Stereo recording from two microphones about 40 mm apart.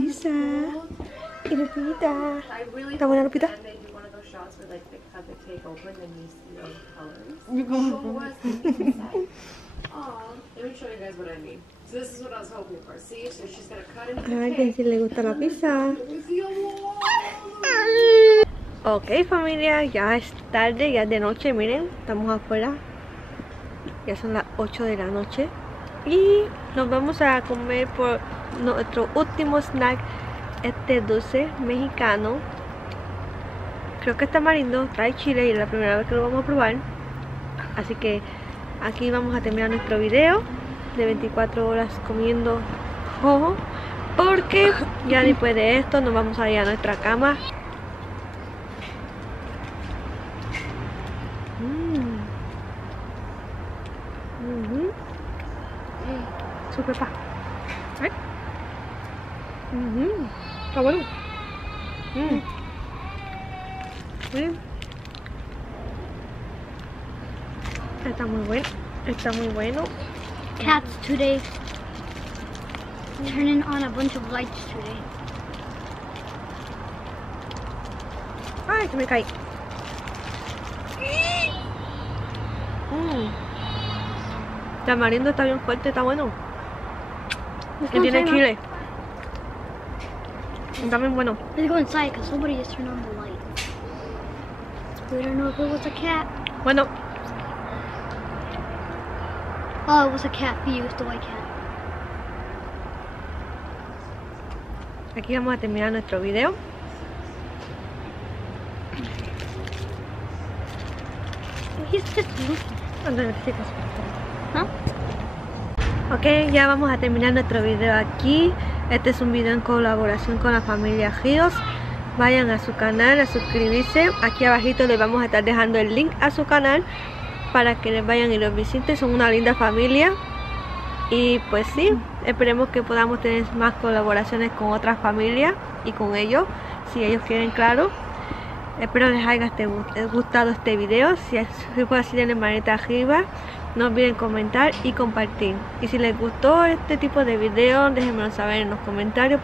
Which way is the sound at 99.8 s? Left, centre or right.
Left.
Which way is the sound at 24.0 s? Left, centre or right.
Centre.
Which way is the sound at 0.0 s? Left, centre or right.
Centre.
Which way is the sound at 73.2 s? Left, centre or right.
Centre.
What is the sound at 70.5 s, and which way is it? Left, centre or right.
A woman's voice, centre.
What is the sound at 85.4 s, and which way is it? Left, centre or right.
Speech, centre.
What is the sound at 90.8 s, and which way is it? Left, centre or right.
Speech, centre.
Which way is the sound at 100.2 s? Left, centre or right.
Centre.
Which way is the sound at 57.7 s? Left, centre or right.
Centre.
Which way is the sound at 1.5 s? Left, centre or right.
Centre.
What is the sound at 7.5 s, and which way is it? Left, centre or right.
A man's voice, centre.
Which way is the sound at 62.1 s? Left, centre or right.
Centre.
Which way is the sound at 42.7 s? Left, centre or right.
Centre.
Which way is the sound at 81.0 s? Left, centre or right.
Centre.